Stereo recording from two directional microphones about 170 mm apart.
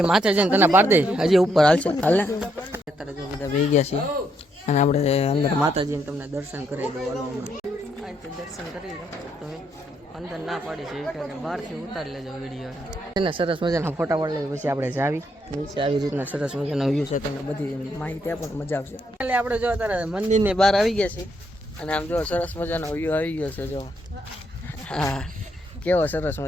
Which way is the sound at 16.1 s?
10° right (ahead or behind).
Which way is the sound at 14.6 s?
10° right (ahead or behind).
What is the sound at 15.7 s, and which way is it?
Speech, 30° right (ahead or behind).